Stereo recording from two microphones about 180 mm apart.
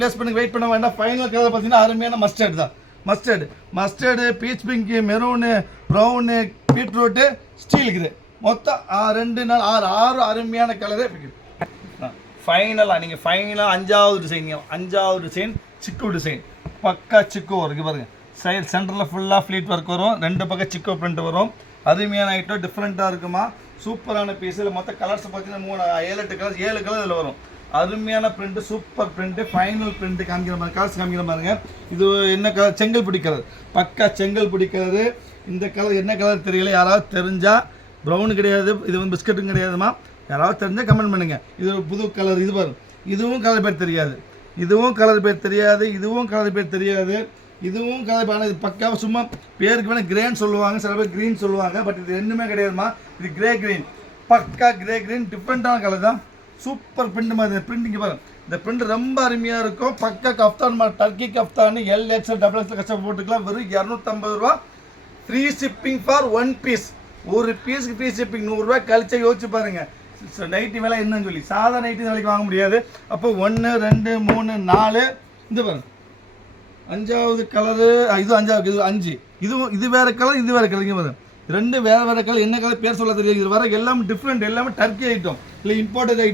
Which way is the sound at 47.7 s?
50° right (ahead or behind).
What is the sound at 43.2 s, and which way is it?
A man's voice, 35° right (ahead or behind).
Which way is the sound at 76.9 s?
60° right (ahead or behind).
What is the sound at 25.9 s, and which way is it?
A man's voice, centre (ahead or behind).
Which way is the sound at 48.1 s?
30° right (ahead or behind).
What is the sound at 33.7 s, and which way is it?
Speech, 30° right (ahead or behind).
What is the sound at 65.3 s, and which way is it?
A man's voice, centre (ahead or behind).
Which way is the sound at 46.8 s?
30° right (ahead or behind).